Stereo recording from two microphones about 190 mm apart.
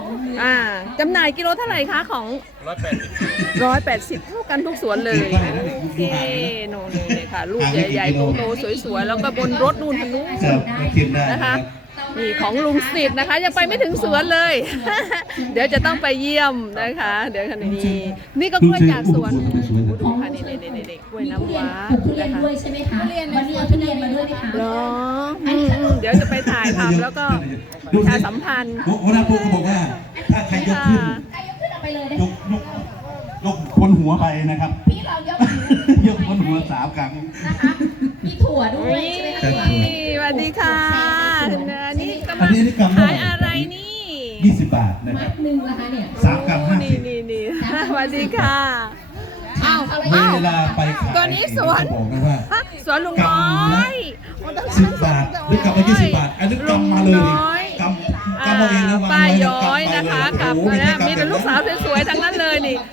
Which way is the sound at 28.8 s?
65° left (ahead or behind).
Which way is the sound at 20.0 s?
70° left (ahead or behind).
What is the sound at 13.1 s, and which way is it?
A woman's voice, 5° left (ahead or behind).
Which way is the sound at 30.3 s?
65° left (ahead or behind).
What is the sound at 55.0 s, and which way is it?
Speech, 65° left (ahead or behind).